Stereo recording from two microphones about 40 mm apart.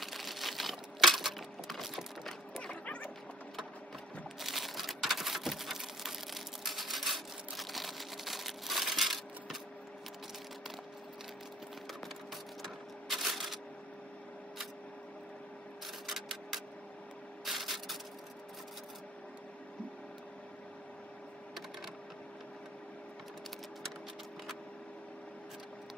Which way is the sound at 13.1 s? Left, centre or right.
Centre.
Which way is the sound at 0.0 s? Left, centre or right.
Centre.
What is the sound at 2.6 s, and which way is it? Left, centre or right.
Dog, left.